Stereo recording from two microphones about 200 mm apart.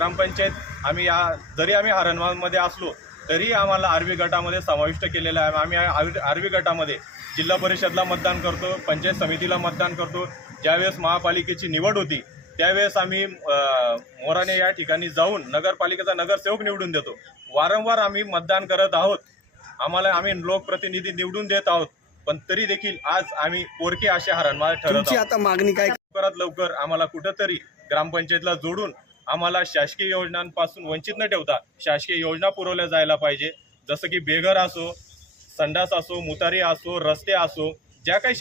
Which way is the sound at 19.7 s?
25° right (ahead or behind).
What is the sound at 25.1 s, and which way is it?
Speech, 55° left (ahead or behind).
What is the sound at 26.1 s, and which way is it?
A man's voice, 20° right (ahead or behind).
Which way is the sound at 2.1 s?
15° right (ahead or behind).